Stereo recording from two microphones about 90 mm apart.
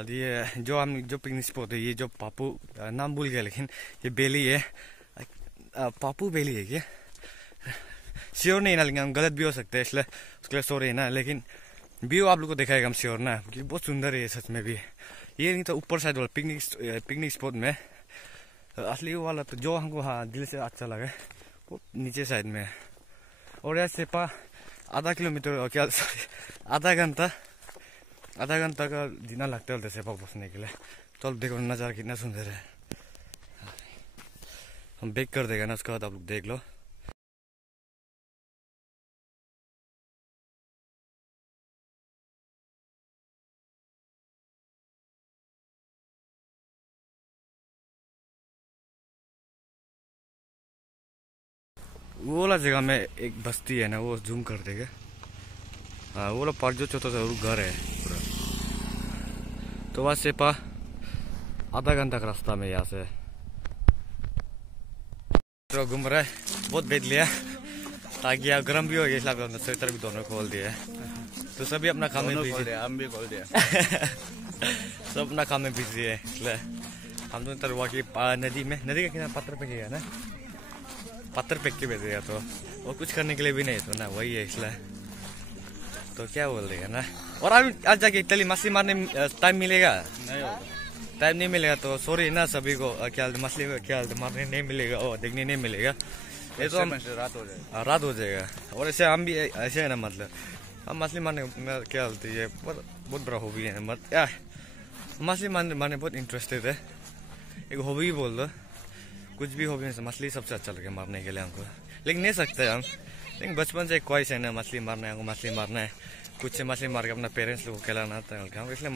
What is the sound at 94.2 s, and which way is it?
Speech, 15° right (ahead or behind).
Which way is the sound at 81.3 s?
5° right (ahead or behind).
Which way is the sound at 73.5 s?
Centre (ahead or behind).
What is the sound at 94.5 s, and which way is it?
A man's voice, centre (ahead or behind).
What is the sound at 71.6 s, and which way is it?
A man's voice, 10° left (ahead or behind).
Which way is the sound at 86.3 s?
5° right (ahead or behind).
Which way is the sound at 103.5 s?
5° right (ahead or behind).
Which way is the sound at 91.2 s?
Centre (ahead or behind).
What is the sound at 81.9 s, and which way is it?
Speech, 15° right (ahead or behind).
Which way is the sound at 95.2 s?
Centre (ahead or behind).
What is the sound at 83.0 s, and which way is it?
A man's voice, centre (ahead or behind).